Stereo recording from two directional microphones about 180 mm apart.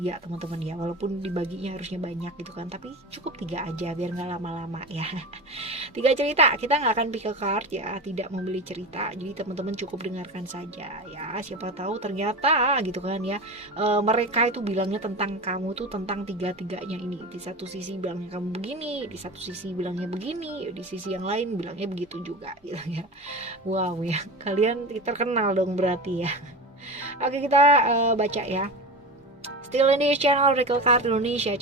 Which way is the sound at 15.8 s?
35° right (ahead or behind).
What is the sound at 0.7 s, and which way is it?
Speech, 35° right (ahead or behind).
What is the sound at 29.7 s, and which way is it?
Speech, 35° right (ahead or behind).